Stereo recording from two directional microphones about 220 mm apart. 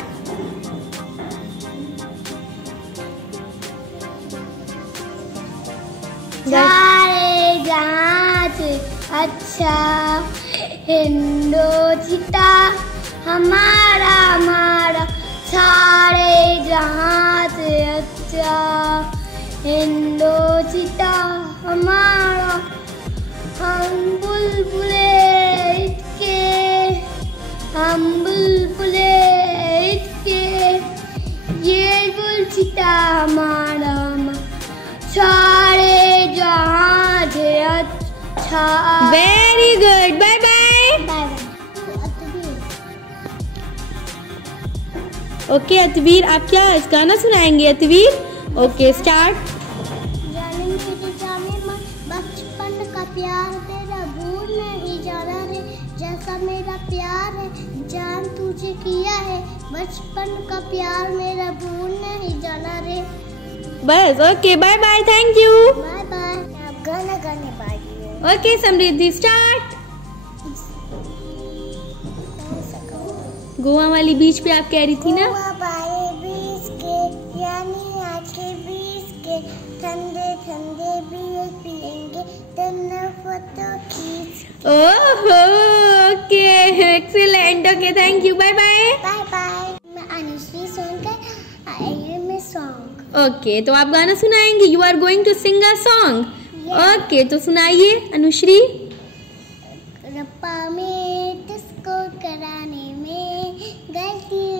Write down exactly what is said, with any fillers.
सारे जहां से अच्छा हिंदोचिता हमारा हमारा सारे जहां से अच्छा हिंदोचिता हमारा हम बुलबुले इतके हम बुलबुले इतके ये गुलचिता हमारा सारे जहां से अच्छा। Very good, bye bye. Okay अतवीर, आप क्या इस गाना सुनाएंगे अतवीर? Okay start. बचपन का प्यार तेरा भूल नहीं जाना रे, जैसा मेरा प्यार है जान तुझे किया है। बचपन का प्यार मेरा भूल नहीं जाना रे। बस okay, bye bye, thank you, bye bye. आप गाना गाने वाली हो। ओके समृद्धि स्टार्ट। गोवा वाली बीच पे आप कह रही थी ना? गोवा वाले बीच के यानी आज के बीच के ठंडे ठंडे बियर पिएंगे तन्ना फोटो खींच। ओहो okay excellent, okay thank you, bye bye, bye bye. मैं Anushree Sonkar, I M a song. Okay तो आप गाना सुनाएंगे, you are going to sing a song. Okay तो सुनाइए अनुश्री। रप्पा में तुझको कराने में गलती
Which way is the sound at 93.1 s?
50° left (ahead or behind).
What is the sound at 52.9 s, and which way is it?
Child singing, 15° left (ahead or behind).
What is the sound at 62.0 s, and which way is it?
Child singing, 15° left (ahead or behind).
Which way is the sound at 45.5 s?
30° left (ahead or behind).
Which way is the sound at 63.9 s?
25° left (ahead or behind).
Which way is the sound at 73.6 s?
40° left (ahead or behind).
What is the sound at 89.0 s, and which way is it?
A child's voice, 15° left (ahead or behind).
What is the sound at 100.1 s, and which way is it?
Child singing, 15° left (ahead or behind).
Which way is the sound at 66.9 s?
15° left (ahead or behind).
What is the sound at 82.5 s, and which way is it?
Child singing, 15° left (ahead or behind).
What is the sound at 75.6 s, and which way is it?
Child singing, 15° left (ahead or behind).